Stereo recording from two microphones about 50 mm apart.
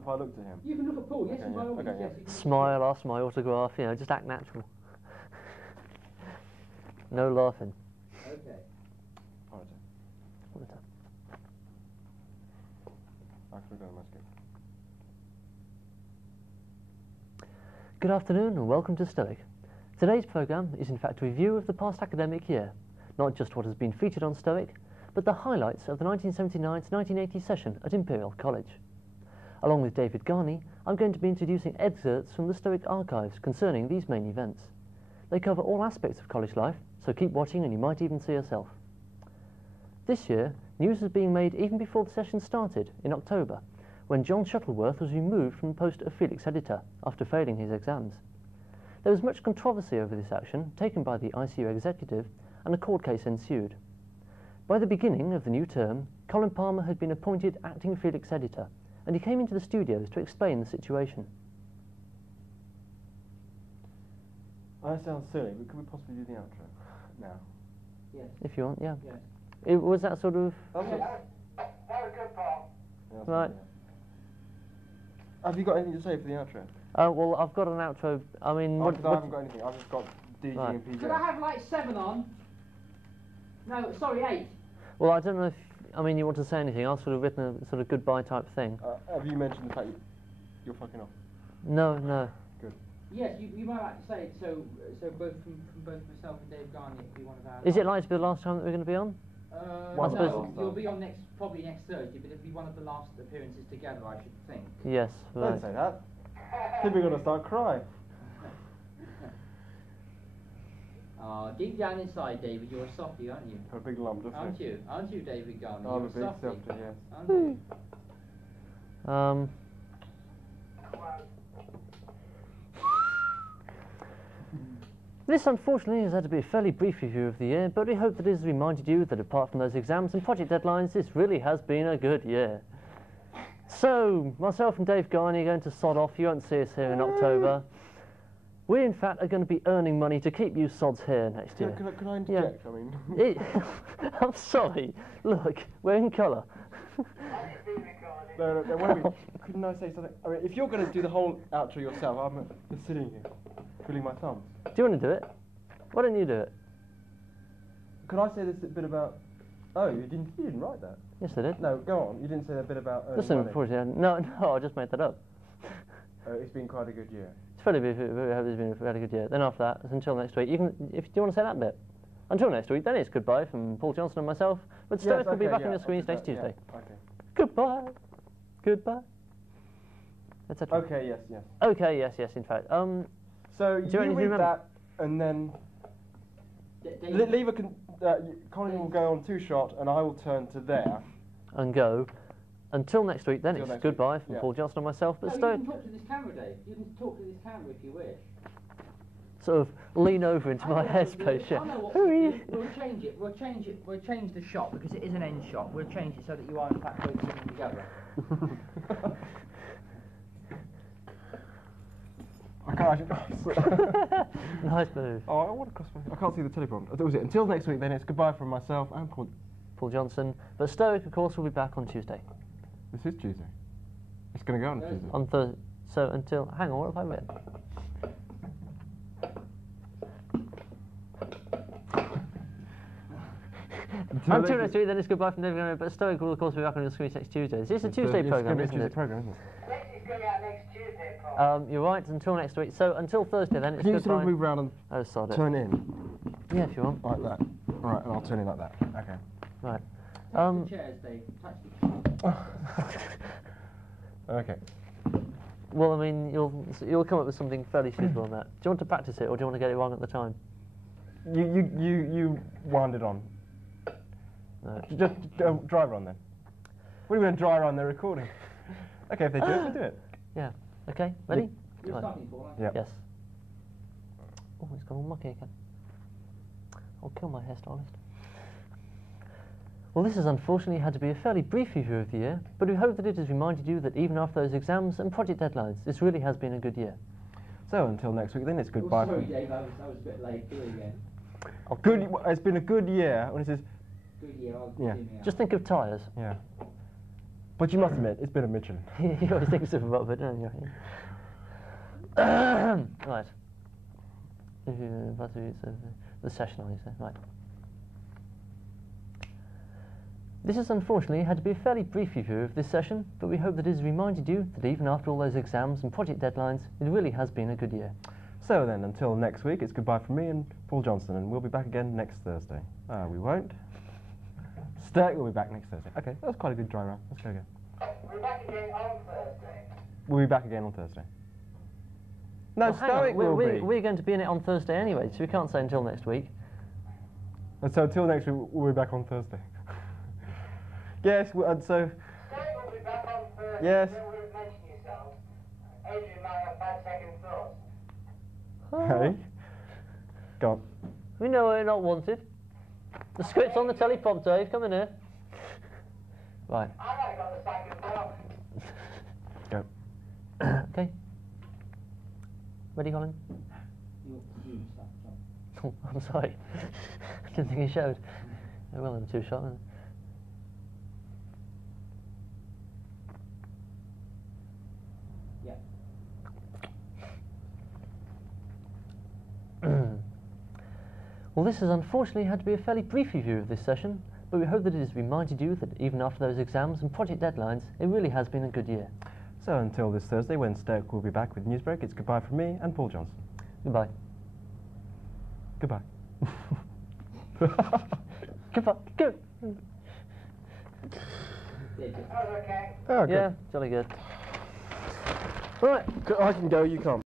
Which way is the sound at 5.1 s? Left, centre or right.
Right.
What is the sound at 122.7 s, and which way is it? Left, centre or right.
Whistling, right.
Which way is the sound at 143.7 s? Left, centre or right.
Right.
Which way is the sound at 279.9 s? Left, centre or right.
Right.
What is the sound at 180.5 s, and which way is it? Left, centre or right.
A man's voice, right.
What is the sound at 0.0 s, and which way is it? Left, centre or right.
Speech, right.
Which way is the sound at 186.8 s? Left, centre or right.
Right.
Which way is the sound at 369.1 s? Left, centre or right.
Right.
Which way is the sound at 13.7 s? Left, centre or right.
Centre.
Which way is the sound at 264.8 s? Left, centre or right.
Right.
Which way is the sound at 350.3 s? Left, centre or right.
Right.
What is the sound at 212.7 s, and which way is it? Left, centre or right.
Speech, right.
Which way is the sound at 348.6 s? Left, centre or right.
Right.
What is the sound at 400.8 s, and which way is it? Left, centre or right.
Gasp, right.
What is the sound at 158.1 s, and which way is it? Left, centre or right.
Speech, right.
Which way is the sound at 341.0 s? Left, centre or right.
Right.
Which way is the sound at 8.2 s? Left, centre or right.
Right.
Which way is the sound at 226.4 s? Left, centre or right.
Right.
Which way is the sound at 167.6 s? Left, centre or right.
Right.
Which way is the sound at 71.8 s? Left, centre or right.
Right.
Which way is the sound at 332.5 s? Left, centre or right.
Right.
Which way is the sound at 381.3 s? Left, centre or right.
Right.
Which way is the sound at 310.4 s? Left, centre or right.
Right.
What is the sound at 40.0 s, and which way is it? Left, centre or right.
Speech, right.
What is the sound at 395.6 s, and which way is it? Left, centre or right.
Heart sounds, right.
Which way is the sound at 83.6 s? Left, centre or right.
Right.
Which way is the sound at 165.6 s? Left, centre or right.
Right.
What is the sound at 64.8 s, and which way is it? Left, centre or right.
A man's voice, right.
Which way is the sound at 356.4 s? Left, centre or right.
Right.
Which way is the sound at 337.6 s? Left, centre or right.
Right.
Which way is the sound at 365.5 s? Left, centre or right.
Right.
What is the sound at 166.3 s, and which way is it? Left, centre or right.
Speech, right.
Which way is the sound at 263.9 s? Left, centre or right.
Right.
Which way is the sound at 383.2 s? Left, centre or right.
Right.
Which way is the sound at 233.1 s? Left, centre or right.
Right.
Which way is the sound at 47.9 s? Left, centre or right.
Right.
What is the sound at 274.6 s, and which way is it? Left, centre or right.
Speech, right.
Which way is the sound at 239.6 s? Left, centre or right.
Right.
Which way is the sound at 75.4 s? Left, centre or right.
Right.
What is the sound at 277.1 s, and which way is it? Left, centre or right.
Speech, right.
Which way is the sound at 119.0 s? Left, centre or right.
Right.